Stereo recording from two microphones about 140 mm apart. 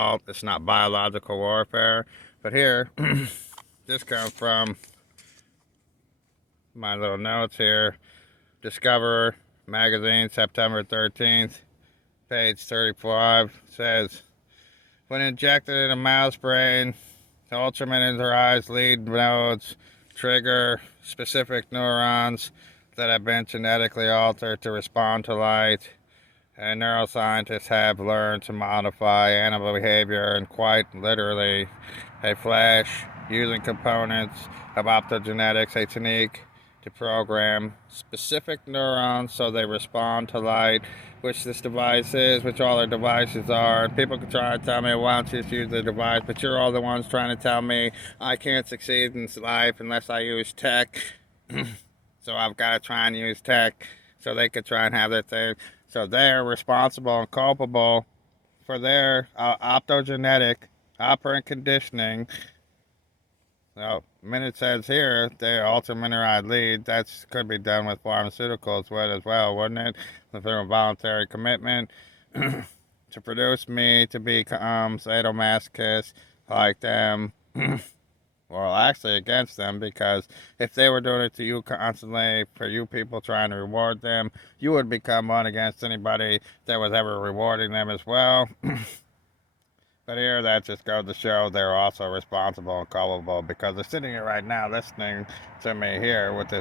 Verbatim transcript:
It's not biological warfare. But here, this comes from my little notes here. Discoverer magazine, September thirteenth, page thirty-five, says, when injected in a mouse brain, the ultraminterized lead nodes trigger specific neurons that have been genetically altered to respond to light. And neuroscientists have learned to modify animal behavior in quite literally a flash, using components of optogenetics, a technique to program specific neurons so they respond to light, which this device is, which all our devices are. And people can try to tell me, why don't you just use the device? But you're all the ones trying to tell me I can't succeed in life unless I use tech. So I've got to try and use tech so they could try and have their thing. So they're responsible and culpable for their uh, optogenetic operant conditioning. Well, I mean, it says here, they're ultra-mineralized lead. That could be done with pharmaceuticals as well, wouldn't it? If they're a voluntary commitment to produce me to become sadomasochists like them. Well, actually against them, because if they were doing it to you constantly, for you people trying to reward them, you would become one against anybody that was ever rewarding them as well. But here, that just goes to show they're also responsible and culpable, because they're sitting here right now listening to me here with this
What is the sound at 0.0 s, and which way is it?
Speech, 10° left (ahead or behind).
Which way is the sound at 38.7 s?
10° left (ahead or behind).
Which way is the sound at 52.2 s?
5° left (ahead or behind).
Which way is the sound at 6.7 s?
15° left (ahead or behind).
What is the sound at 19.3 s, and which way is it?
Speech, 15° left (ahead or behind).